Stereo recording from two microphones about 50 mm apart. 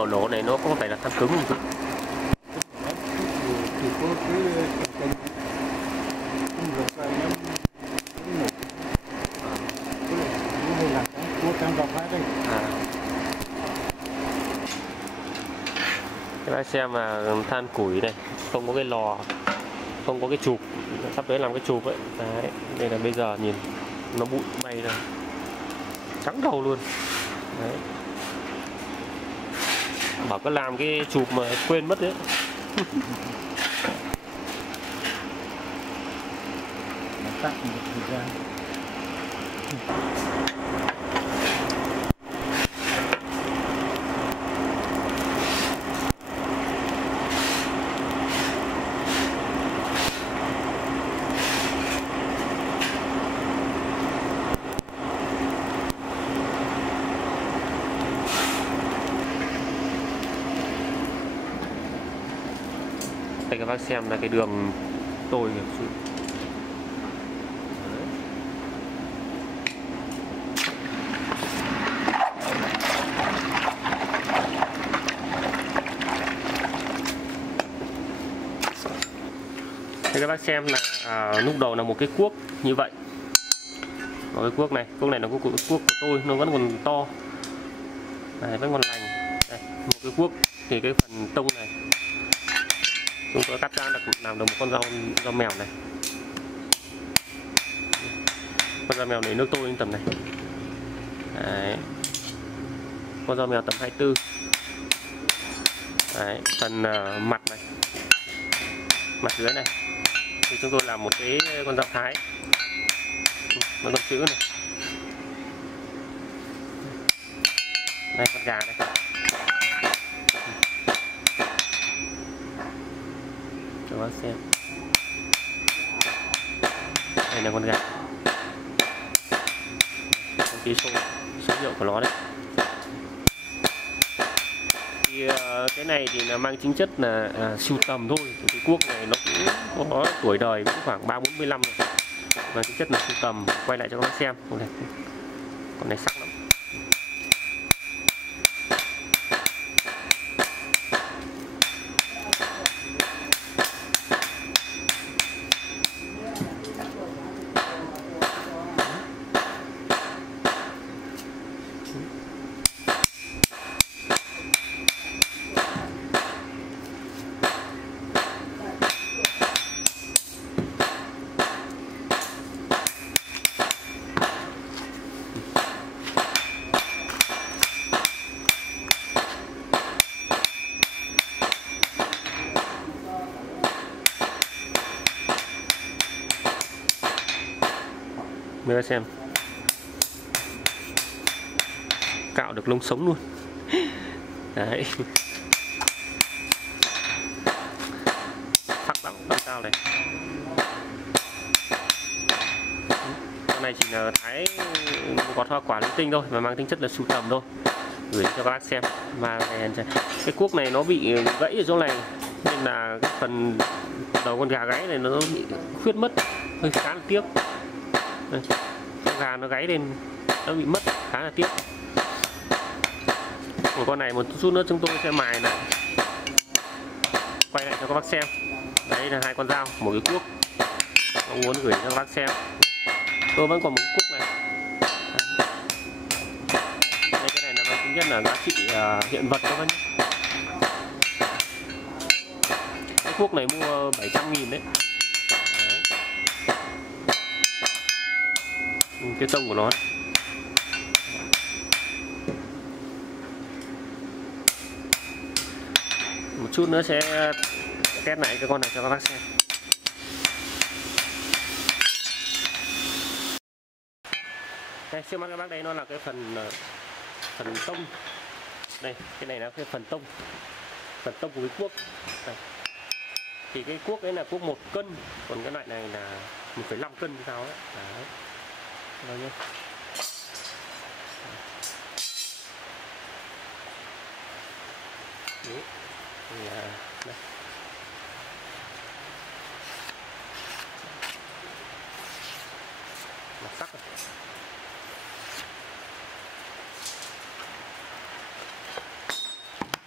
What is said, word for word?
Nổ này nó có phải là than cứng không chị? Chỉ có cái cạnh không được là nó nổ. Cái này là cái cua cam dọc lại đây. Các bác xem mà than củi này, không có cái lò, không có cái chụp, sắp tới làm cái chụp ấy. Đấy, đây là bây giờ nhìn nó bụi bay ra, trắng đầu luôn. Đấy. Bảo có làm cái chụp mà quên mất đấy. Đây các bác xem là cái đường tôi kìa. Đây các bác xem là à, lúc đầu là một cái cuốc như vậy. Một cái cuốc này, cuốc này là cuốc, cuốc của tôi, nó vẫn còn to. Đây, vẫn còn lành. Đây, một cái cuốc thì cái phần tông này chúng tôi cắt ra được làm được một con rau rau mèo này, con rau mèo này nước tôi tầm này. Đấy. Con rau mèo tầm hai mươi tư. Đấy. Phần uh, mặt này, mặt dưới này thì chúng tôi làm một cái con rau thái, nó còn chữ này. Đây, con gà này. Cho bác xem. Đây là con gà. Cái số, số hiệu của nó đấy. Thì uh, cái này thì là mang tính chất là uh, sưu tầm thôi. Cái cuốc này nó cũng có tuổi đời cũng khoảng ba bốn mươi lăm rồi. Mang tính chất là sưu tầm. Quay lại cho các bác xem. Con này, con này sắc lắm. Mời xem, cạo được lông sống luôn. Đấy, sắc lắm con dao này. Con này chỉ là thái có hoa quả linh tinh thôi, mà mang tính chất là sưu tầm thôi, gửi cho các bác xem. Và cái cuốc này nó bị gãy ở chỗ này nên là cái phần đầu con gà gáy này nó bị khuyết mất, hơi khá là tiếc. Đây, con gà nó gáy lên nó bị mất, khá là tiếc. Một con này một chút nữa chúng tôi sẽ mài lại, quay lại cho các bác xem. Đấy là hai con dao, một cái cuốc. Tôi muốn gửi cho các bác xem. Tôi vẫn còn một cuốc này. Đây, cái này là mang tính chất là giá trị uh, hiện vật các bác nhé. Cái cuốc này mua bảy trăm nghìn đấy. Cái tông của nó. Một chút nữa sẽ test lại cái con này cho các bác xem. Đây, trước mắt các bác đây nó là cái phần phần tông. Đây, cái này là cái phần tông. Phần tông của cái cuốc. Đây. Thì cái cuốc đấy là cuốc một cân, còn cái loại này là một phẩy năm cân sao đấy. Đấy. Đây nhé. Đấy. Đây. Mặt sắc rồi.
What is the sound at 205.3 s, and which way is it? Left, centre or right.
Speech, left.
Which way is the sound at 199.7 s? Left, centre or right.
Centre.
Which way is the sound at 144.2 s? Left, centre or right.
Left.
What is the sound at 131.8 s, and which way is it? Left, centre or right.
Speech, left.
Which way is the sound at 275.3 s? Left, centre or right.
Left.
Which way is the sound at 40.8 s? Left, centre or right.
Centre.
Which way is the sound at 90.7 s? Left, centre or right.
Left.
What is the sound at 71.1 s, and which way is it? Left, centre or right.
Vehicle, centre.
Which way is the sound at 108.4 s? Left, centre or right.
Centre.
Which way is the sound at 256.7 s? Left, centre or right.
Left.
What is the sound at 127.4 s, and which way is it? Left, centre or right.
Dishes, left.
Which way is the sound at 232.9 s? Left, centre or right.
Centre.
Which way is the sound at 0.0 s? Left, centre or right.
Centre.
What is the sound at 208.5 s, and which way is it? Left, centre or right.
Speech, left.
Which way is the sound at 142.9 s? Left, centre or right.
Centre.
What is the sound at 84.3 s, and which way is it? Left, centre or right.
Speech, left.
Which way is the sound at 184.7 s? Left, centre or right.
Centre.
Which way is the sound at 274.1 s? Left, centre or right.
Left.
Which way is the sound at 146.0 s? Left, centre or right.
Centre.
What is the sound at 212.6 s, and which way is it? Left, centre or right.
Speech, left.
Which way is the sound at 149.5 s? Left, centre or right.
Centre.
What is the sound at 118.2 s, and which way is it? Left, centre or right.
Speech, centre.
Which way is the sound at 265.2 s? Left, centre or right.
Left.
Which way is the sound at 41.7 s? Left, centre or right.
Centre.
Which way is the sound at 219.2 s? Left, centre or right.
Left.